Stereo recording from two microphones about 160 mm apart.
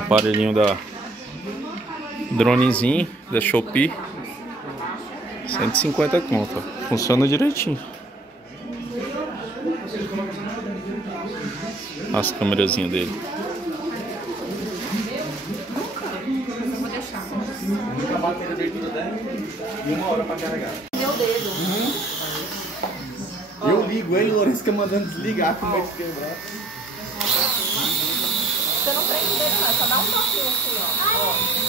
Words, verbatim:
Aparelhinho da dronezinho da Shopee, cento e cinquenta conto. Funciona direitinho. As câmerazinhas dele. A bateria dele dura dez e uma hora pra carregar. Meu dedo. Uhum. Eu ligo ele, o Lourenço fica mandando desligar com o medo de quebrar. Você não prende o dedo, não, só dá um toquinho assim, ó. ó.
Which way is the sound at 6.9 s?
20° left (ahead or behind).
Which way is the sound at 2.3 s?
5° left (ahead or behind).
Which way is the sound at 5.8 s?
10° left (ahead or behind).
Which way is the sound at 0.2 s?
5° right (ahead or behind).